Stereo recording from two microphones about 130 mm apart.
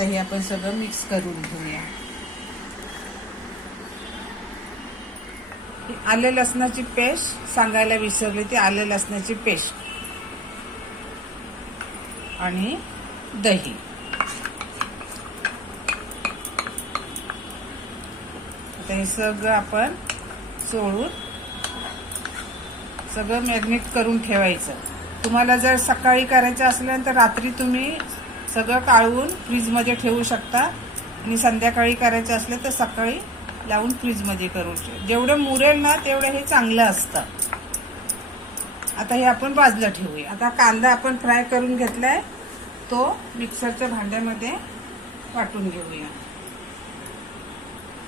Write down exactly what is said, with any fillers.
हे आपण सगळं मिक्स करून घेऊया. आलं लसणाची पेस्ट सांगायला विसरले, ती आलं लसणाची पेस्ट आणि दही. आता हे सगळं आपण चोळून सगळं मॅरिनेट करून ठेवायचं. तुम्हाला जर सकाळी करायचं असलं तर रात्री तुम्ही सगळं काढून फ्रीजमध्ये ठेवू शकता आणि संध्याकाळी करायचं असलं तर सकाळी लावून फ्रीजमध्ये करून ठेव. जेवढं मुरेल ना तेवढं हे चांगलं असतं. आता हे आपण बाजूला ठेवूया. आता कांदा आपण फ्राय करून घेतलाय तो मिक्सरच्या भांड्यामध्ये वाटून घेऊया.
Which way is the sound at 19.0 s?
75° right (ahead or behind).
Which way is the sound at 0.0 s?
45° left (ahead or behind).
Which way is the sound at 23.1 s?
75° right (ahead or behind).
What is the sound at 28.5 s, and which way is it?
Speech, 70° right (ahead or behind).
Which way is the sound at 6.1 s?
90° right.